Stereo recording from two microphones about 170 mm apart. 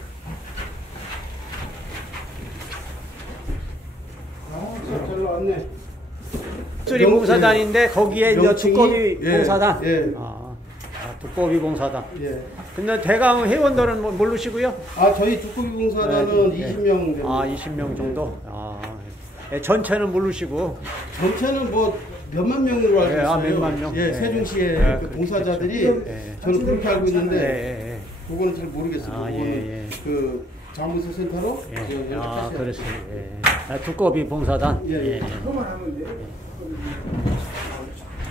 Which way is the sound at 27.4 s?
5° right (ahead or behind).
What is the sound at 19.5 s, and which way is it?
Speech, 15° right (ahead or behind).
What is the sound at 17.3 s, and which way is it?
Speech, 5° right (ahead or behind).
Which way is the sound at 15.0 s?
55° left (ahead or behind).